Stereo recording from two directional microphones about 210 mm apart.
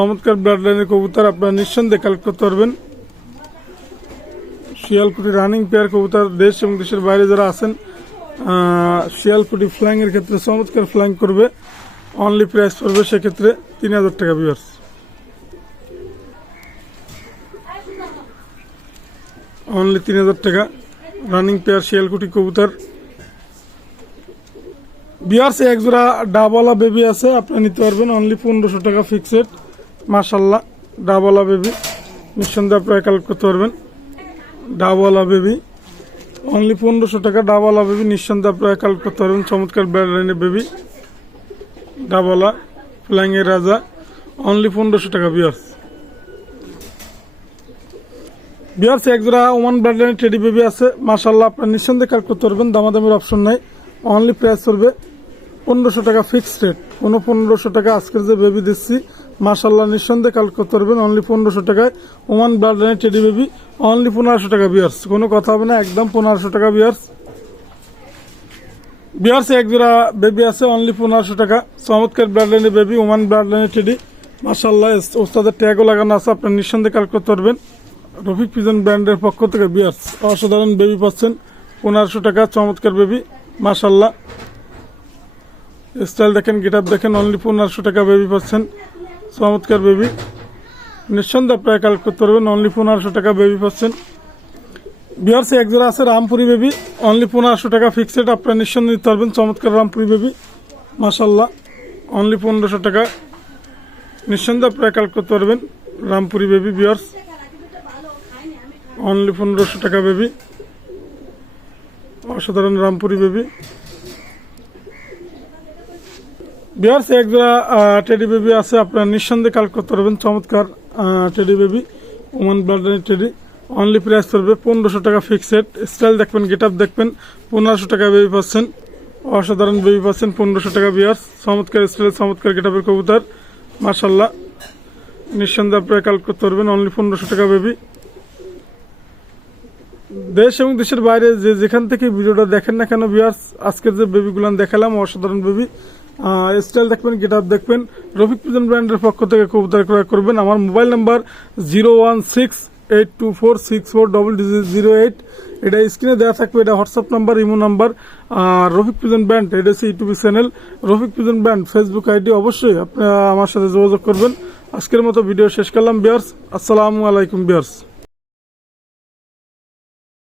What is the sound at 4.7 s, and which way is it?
Speech, 30° left (ahead or behind).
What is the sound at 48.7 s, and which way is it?
A man's voice, 10° left (ahead or behind).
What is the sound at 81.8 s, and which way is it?
Speech, centre (ahead or behind).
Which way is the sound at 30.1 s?
5° left (ahead or behind).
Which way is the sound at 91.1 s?
5° left (ahead or behind).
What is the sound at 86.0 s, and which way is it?
Speech, centre (ahead or behind).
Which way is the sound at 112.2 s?
5° left (ahead or behind).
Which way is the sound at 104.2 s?
Centre (ahead or behind).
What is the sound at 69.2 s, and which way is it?
A man's voice, centre (ahead or behind).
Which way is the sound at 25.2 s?
Centre (ahead or behind).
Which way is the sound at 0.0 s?
Centre (ahead or behind).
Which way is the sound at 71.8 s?
Centre (ahead or behind).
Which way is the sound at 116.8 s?
5° right (ahead or behind).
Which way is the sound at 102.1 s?
Centre (ahead or behind).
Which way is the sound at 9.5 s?
35° left (ahead or behind).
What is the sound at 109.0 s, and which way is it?
Speech, 5° left (ahead or behind).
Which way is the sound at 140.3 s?
5° right (ahead or behind).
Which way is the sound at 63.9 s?
15° left (ahead or behind).